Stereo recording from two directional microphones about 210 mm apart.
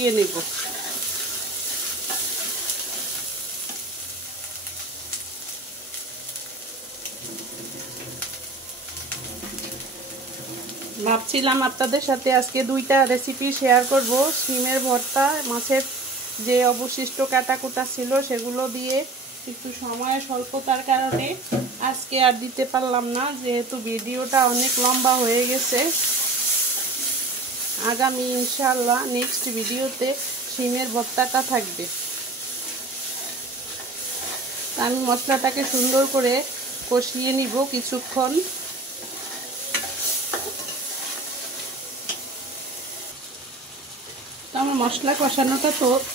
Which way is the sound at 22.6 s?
15° right (ahead or behind).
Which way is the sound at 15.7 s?
10° right (ahead or behind).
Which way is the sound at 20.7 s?
35° right (ahead or behind).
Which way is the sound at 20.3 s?
20° right (ahead or behind).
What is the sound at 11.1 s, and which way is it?
Speech, 25° right (ahead or behind).